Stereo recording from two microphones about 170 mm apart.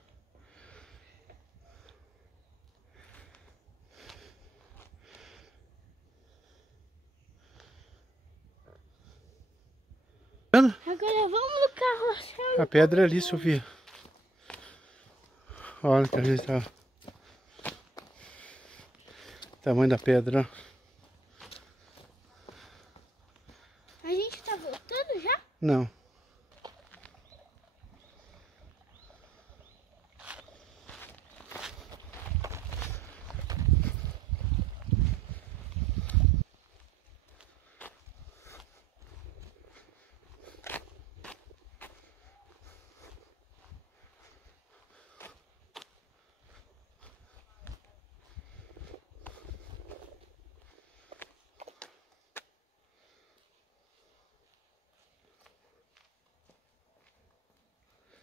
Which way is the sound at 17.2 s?
5° left (ahead or behind).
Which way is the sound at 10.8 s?
45° right (ahead or behind).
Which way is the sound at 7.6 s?
Centre (ahead or behind).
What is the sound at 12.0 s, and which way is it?
Speech, 30° left (ahead or behind).